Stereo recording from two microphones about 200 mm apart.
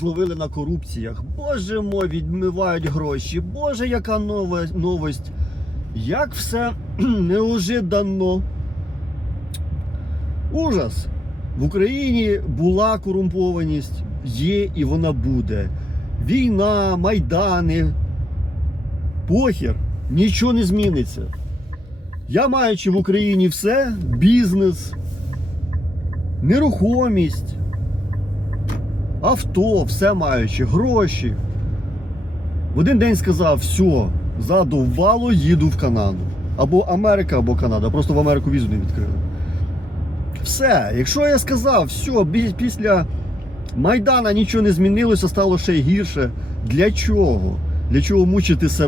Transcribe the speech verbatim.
зловили на корупціях. Боже мой, відмивають гроші. Боже, яка нова новость. Як все неожиданно. Ужас. В Україні була корумпованість, є і вона буде. Війна, майдани. Похер. Нічого не зміниться. Я, маючи в Україні все, бізнес, нерухомість, авто, все маючи, гроші. В один день сказав, все, задовбало, їду в Канаду. Або Америка, або Канада. Просто в Америку візу не відкрили. Все, якщо я сказав, все, після Майдана нічого не змінилося, стало ще й гірше. Для чого? Для чого мучити себе?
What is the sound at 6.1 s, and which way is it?
Speech, 60° right (ahead or behind).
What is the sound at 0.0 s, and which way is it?
Speech, 65° right (ahead or behind).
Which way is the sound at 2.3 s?
60° right (ahead or behind).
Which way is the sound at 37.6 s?
60° right (ahead or behind).